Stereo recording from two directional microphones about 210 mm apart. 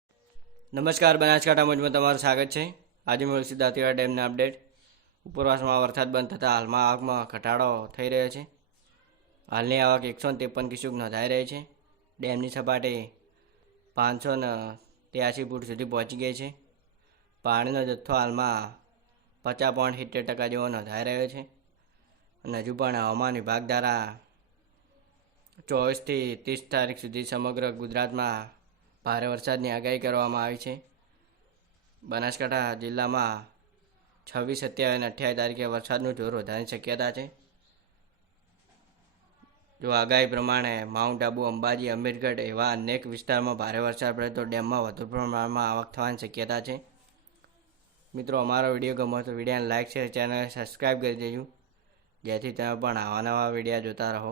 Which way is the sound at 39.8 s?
50° right (ahead or behind).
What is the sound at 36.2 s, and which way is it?
Speech, 50° right (ahead or behind).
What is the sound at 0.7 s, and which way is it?
A man's voice, 50° right (ahead or behind).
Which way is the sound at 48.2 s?
50° right (ahead or behind).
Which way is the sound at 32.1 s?
50° right (ahead or behind).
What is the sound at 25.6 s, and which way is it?
Speech, 50° right (ahead or behind).